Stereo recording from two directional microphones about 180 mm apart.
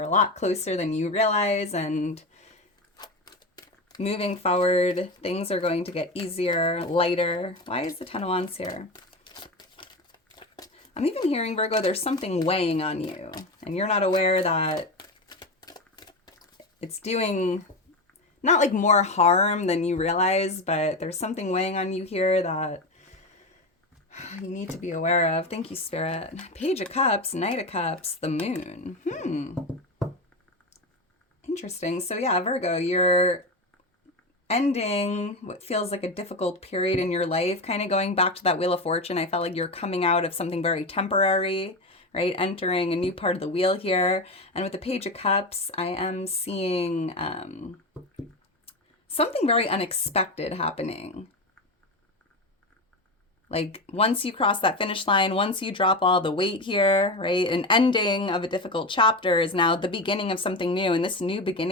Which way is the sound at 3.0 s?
20° left (ahead or behind).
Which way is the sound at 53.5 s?
35° left (ahead or behind).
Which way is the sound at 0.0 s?
40° left (ahead or behind).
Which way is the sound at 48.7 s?
35° left (ahead or behind).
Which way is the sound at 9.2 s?
25° left (ahead or behind).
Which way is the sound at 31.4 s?
40° left (ahead or behind).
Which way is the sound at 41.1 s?
30° left (ahead or behind).